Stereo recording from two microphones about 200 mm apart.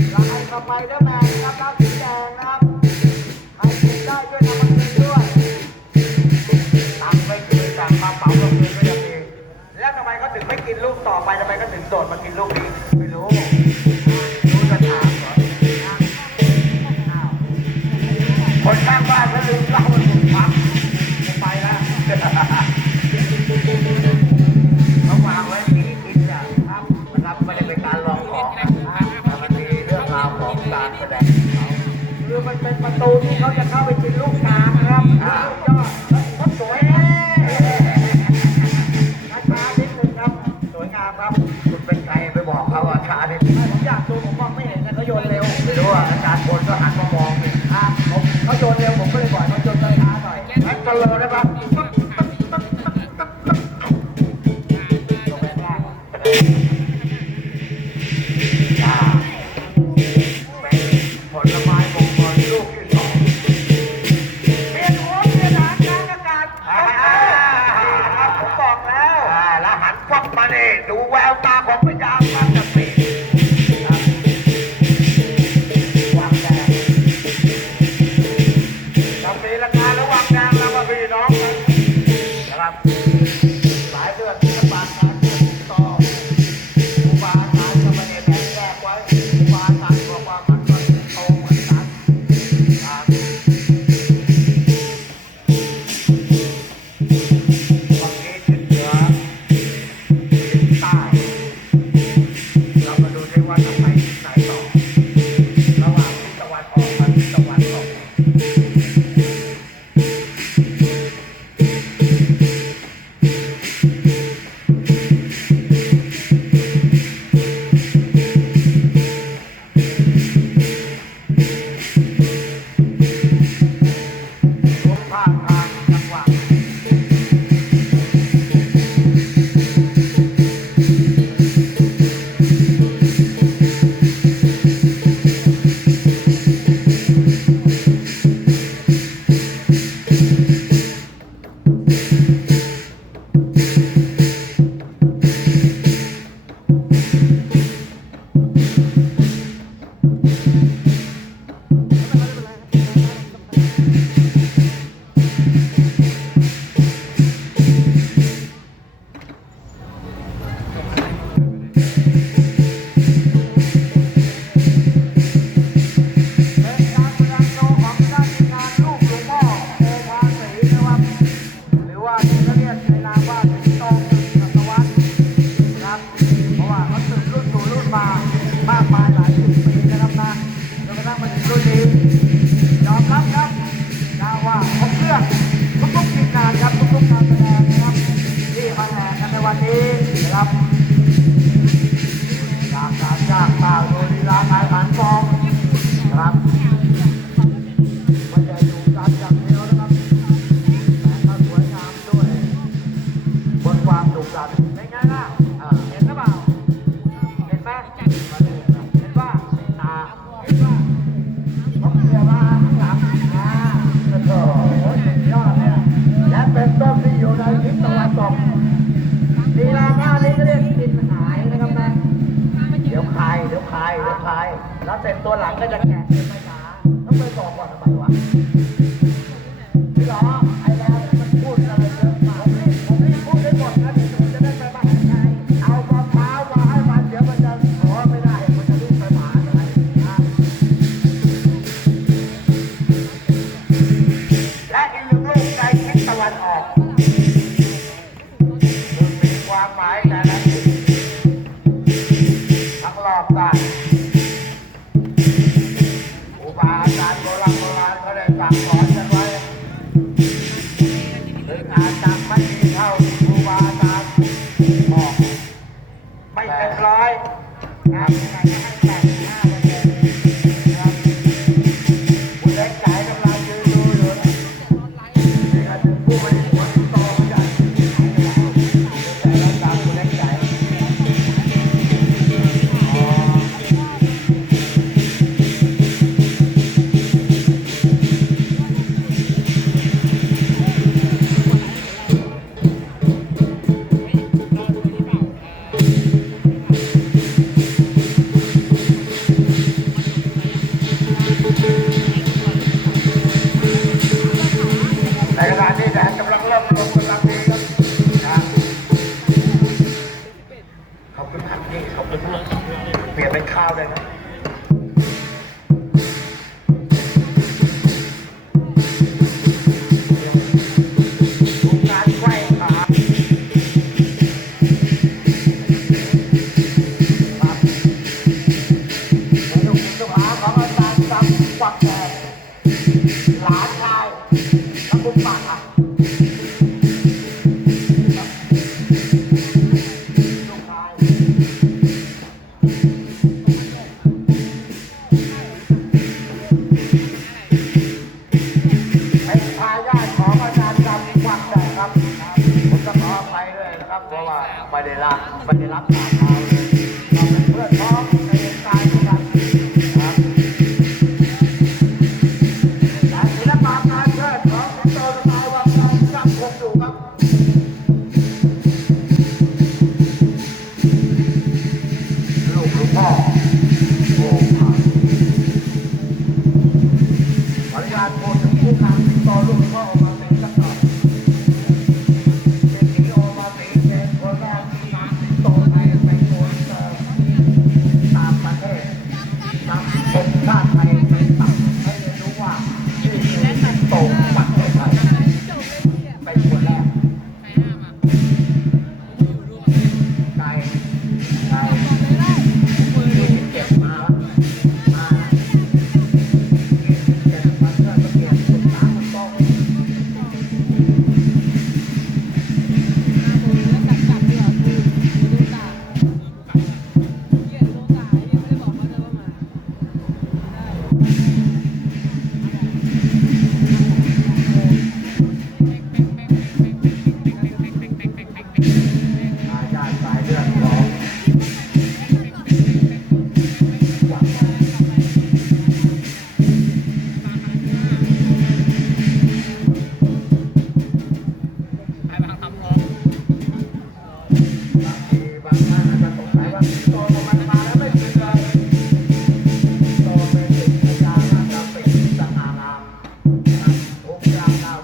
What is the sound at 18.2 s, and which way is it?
Music, 40° right (ahead or behind).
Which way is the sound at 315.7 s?
20° right (ahead or behind).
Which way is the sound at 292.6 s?
25° right (ahead or behind).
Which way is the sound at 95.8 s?
40° right (ahead or behind).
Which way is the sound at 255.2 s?
40° right (ahead or behind).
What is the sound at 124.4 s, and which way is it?
Music, 45° right (ahead or behind).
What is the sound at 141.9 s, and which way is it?
Music, 50° right (ahead or behind).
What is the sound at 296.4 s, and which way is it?
Music, 25° right (ahead or behind).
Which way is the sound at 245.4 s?
40° right (ahead or behind).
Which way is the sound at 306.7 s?
20° right (ahead or behind).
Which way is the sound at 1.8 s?
55° right (ahead or behind).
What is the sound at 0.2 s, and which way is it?
Music, 50° right (ahead or behind).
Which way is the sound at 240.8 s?
55° right (ahead or behind).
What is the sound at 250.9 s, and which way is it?
Music, 40° right (ahead or behind).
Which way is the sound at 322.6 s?
35° right (ahead or behind).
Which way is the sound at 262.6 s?
40° right (ahead or behind).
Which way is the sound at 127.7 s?
45° right (ahead or behind).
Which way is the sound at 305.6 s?
60° left (ahead or behind).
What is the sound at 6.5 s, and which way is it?
Music, 45° right (ahead or behind).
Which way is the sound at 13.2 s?
40° right (ahead or behind).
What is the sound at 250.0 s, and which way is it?
Music, 50° left (ahead or behind).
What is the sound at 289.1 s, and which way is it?
Music, 35° right (ahead or behind).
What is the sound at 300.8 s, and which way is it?
Music, 25° right (ahead or behind).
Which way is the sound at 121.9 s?
45° right (ahead or behind).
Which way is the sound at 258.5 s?
35° right (ahead or behind).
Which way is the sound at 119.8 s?
45° right (ahead or behind).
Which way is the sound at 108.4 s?
45° right (ahead or behind).